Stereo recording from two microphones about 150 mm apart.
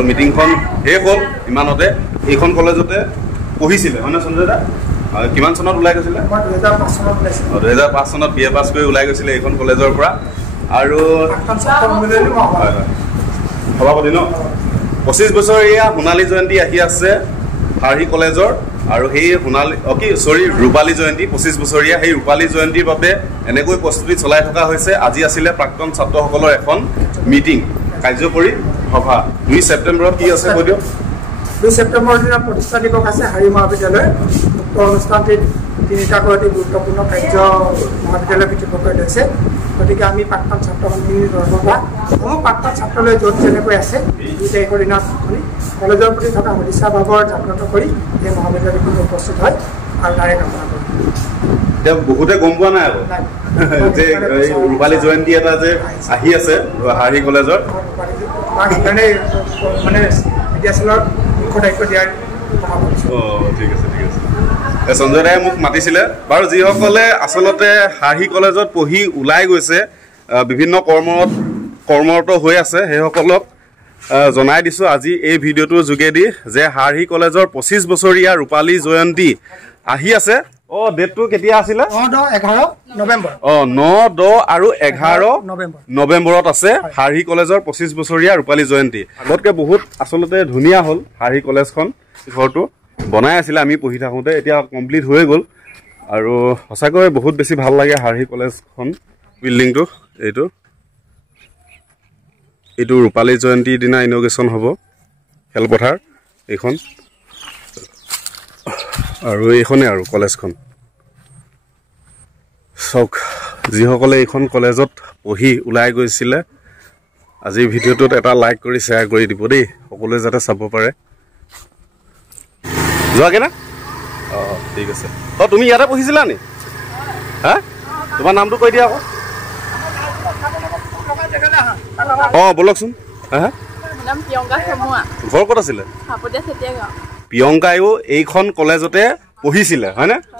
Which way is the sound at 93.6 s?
15° left (ahead or behind).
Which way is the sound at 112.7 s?
Centre (ahead or behind).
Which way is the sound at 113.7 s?
20° left (ahead or behind).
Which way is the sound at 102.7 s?
Centre (ahead or behind).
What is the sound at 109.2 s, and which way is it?
Speech, 5° left (ahead or behind).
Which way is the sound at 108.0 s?
15° right (ahead or behind).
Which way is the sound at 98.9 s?
5° left (ahead or behind).